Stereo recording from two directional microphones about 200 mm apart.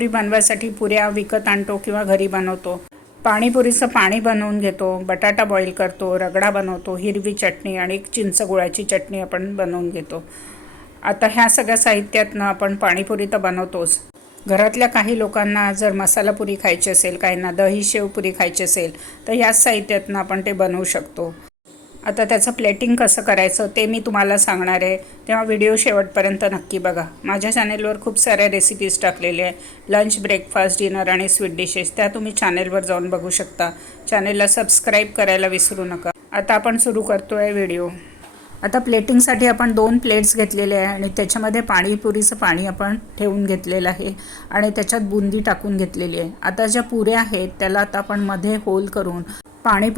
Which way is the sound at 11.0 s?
10° left (ahead or behind).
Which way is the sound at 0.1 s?
10° left (ahead or behind).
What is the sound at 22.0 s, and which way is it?
A woman's voice, 15° left (ahead or behind).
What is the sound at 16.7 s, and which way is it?
A woman's voice, 15° left (ahead or behind).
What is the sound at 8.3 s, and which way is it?
Speech, 10° left (ahead or behind).